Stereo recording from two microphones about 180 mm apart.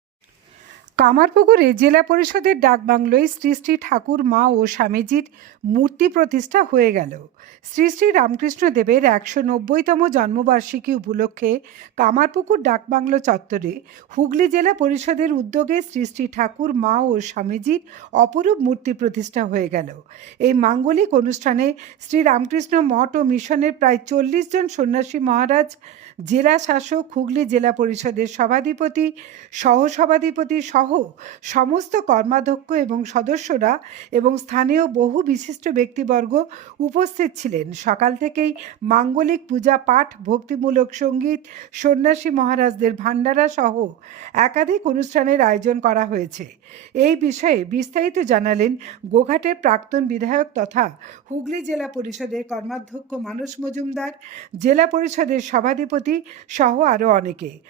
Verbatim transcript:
কামারপুকুরে জেলা পরিষদের ডাকবাংলোয় শ্রী শ্রী ঠাকুর মা ও স্বামীজির মূর্তি প্রতিষ্ঠা হয়ে গেল। শ্রী শ্রী রামকৃষ্ণদেবের একশো নব্বইতম জন্মবার্ষিকী উপলক্ষে কামারপুকুর ডাকবাংলো চত্বরে হুগলি জেলা পরিষদের উদ্যোগে শ্রী শ্রী ঠাকুর মা ও স্বামীজির অপরূপ মূর্তি প্রতিষ্ঠা হয়ে গেল। এই মাঙ্গলিক অনুষ্ঠানে শ্রী রামকৃষ্ণ মঠ ও মিশনের প্রায় চল্লিশ জন সন্ন্যাসী মহারাজ, জেলা শাসক, হুগলি জেলা পরিষদের সভাধিপতি, সহসভাধিপতি সহ সমস্ত কর্মাধ্যক্ষ এবং সদস্যরা এবং স্থানীয় বহু বিশিষ্ট ব্যক্তিবর্গ উপস্থিত ছিলেন। সকাল থেকেই মাঙ্গলিক পূজা পাঠ, ভক্তিমূলক সঙ্গীত, সন্ন্যাসী মহারাজদের ভান্ডারা সহ একাধিক অনুষ্ঠানের আয়োজন করা হয়েছে। এই বিষয়ে বিস্তারিত জানালেন গোঘাটের প্রাক্তন বিধায়ক তথা হুগলি জেলা পরিষদের কর্মাধ্যক্ষ মানস মজুমদার, জেলা পরিষদের সভাধিপতি সহ আরও অনেকে।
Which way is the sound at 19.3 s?
45° right (ahead or behind).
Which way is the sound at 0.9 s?
50° right (ahead or behind).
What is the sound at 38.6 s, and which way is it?
A woman's voice, 40° right (ahead or behind).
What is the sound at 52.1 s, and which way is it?
Speech, centre (ahead or behind).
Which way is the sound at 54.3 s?
40° right (ahead or behind).